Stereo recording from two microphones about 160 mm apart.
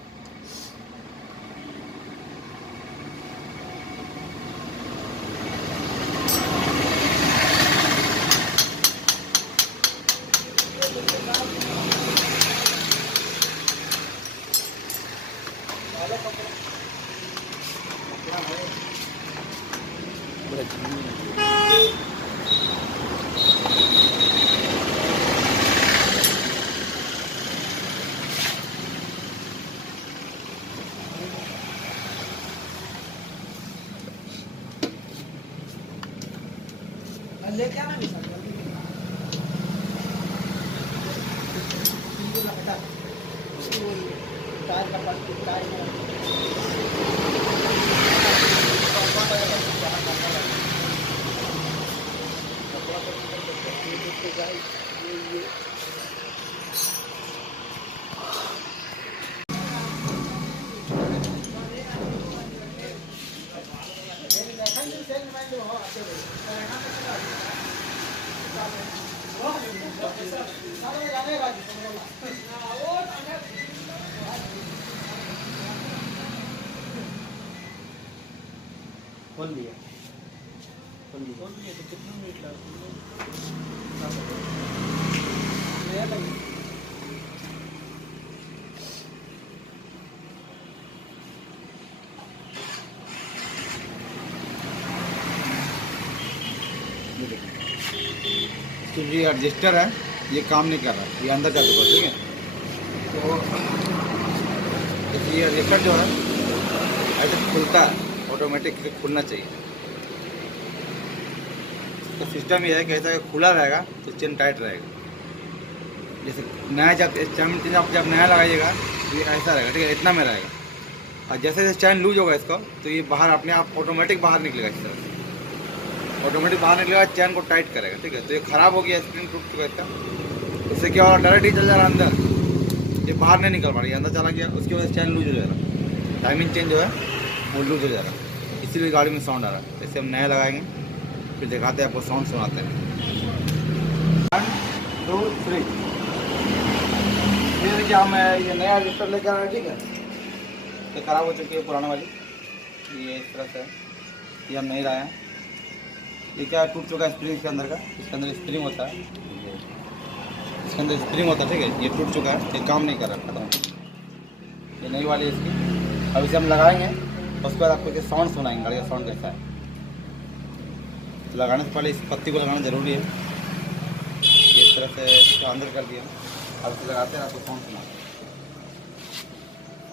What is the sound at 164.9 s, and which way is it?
Speech, 30° right (ahead or behind).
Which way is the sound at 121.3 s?
60° right (ahead or behind).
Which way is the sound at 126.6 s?
60° right (ahead or behind).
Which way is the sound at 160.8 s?
40° right (ahead or behind).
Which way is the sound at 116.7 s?
60° right (ahead or behind).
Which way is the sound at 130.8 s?
65° right (ahead or behind).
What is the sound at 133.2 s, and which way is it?
A man's voice, 70° right (ahead or behind).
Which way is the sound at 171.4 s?
45° right (ahead or behind).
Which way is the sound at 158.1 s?
25° right (ahead or behind).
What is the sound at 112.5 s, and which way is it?
A man's voice, 55° right (ahead or behind).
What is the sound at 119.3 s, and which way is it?
Speech, 70° right (ahead or behind).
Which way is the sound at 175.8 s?
45° right (ahead or behind).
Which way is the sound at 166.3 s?
30° right (ahead or behind).